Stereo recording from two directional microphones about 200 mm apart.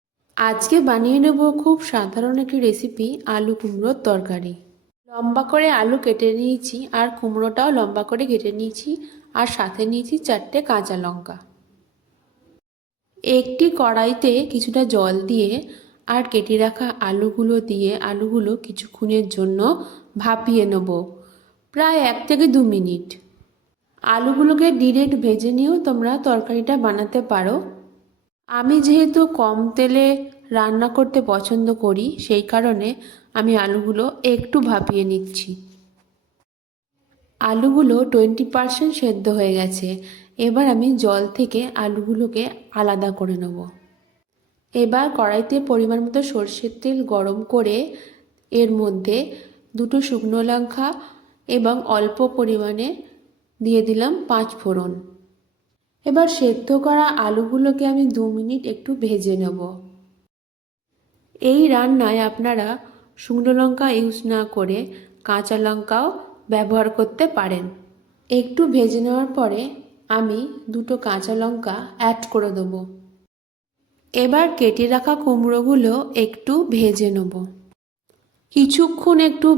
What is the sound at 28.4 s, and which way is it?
Speech, 50° right (ahead or behind).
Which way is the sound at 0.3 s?
45° right (ahead or behind).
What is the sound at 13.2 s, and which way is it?
A woman's voice, 40° right (ahead or behind).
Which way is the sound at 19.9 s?
40° right (ahead or behind).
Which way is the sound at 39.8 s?
40° right (ahead or behind).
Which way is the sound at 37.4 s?
35° right (ahead or behind).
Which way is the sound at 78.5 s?
40° right (ahead or behind).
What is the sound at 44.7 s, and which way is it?
A woman's voice, 35° right (ahead or behind).